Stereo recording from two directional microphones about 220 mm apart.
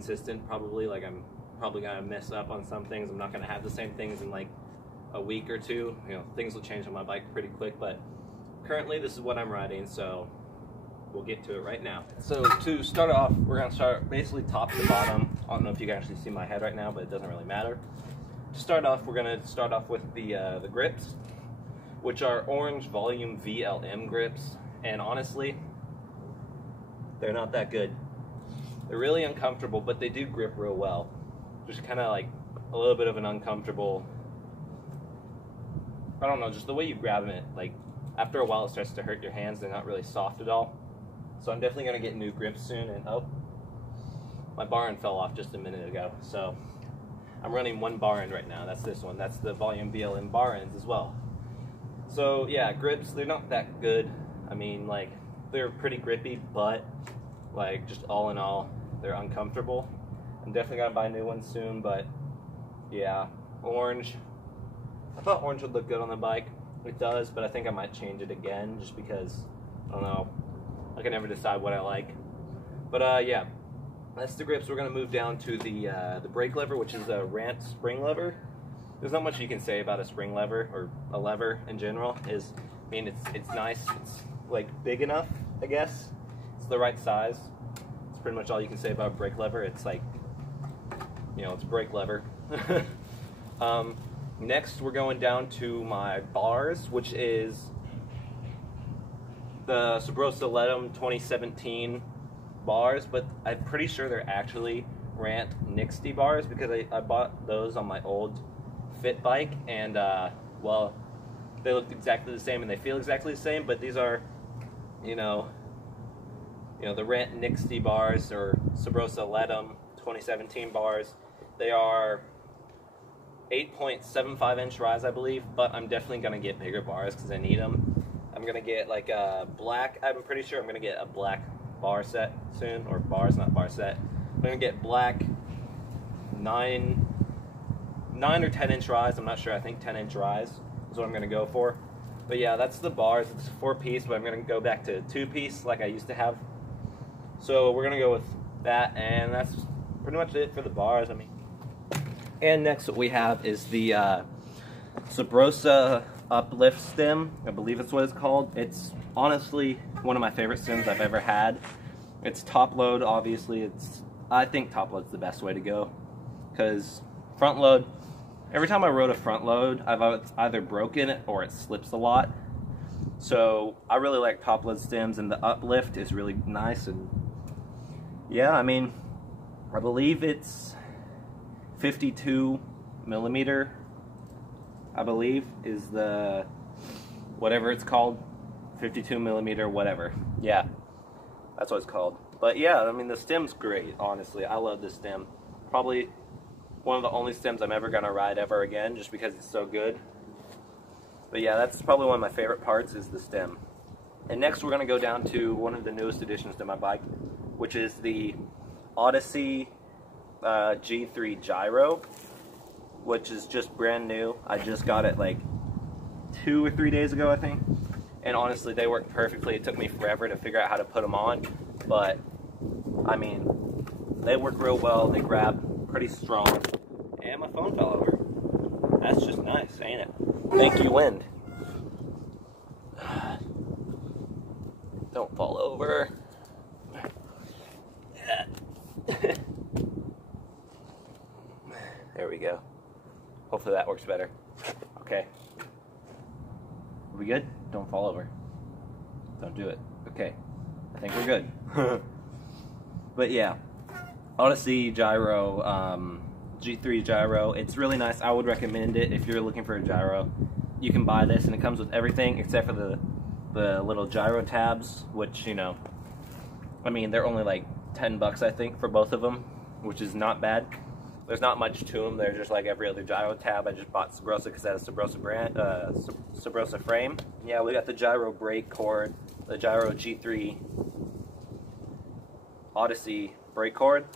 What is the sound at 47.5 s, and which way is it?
Speech, 5° left (ahead or behind).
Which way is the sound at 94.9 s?
5° left (ahead or behind).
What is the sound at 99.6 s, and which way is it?
Speech, 5° left (ahead or behind).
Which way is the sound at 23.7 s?
5° left (ahead or behind).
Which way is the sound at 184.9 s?
5° right (ahead or behind).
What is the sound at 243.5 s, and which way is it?
Speech, 5° right (ahead or behind).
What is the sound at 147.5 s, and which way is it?
Speech, centre (ahead or behind).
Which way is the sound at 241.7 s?
10° right (ahead or behind).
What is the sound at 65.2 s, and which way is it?
Speech, 5° left (ahead or behind).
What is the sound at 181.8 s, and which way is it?
Speech, 10° right (ahead or behind).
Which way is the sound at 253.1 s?
10° right (ahead or behind).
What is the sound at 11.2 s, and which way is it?
Speech, centre (ahead or behind).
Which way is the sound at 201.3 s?
5° right (ahead or behind).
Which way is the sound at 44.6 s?
5° left (ahead or behind).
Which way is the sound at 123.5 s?
Centre (ahead or behind).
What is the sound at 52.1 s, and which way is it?
Speech, 10° left (ahead or behind).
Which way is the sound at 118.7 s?
5° left (ahead or behind).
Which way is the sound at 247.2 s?
5° right (ahead or behind).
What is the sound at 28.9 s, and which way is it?
Speech, 5° left (ahead or behind).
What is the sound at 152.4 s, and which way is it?
Speech, 10° right (ahead or behind).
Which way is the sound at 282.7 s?
5° right (ahead or behind).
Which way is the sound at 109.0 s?
5° left (ahead or behind).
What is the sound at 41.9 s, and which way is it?
Speech, 5° left (ahead or behind).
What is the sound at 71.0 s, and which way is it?
Speech, 5° left (ahead or behind).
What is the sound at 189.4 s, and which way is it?
Speech, 5° right (ahead or behind).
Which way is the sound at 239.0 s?
25° right (ahead or behind).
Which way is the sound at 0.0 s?
Centre (ahead or behind).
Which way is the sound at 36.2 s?
5° left (ahead or behind).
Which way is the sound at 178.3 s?
10° right (ahead or behind).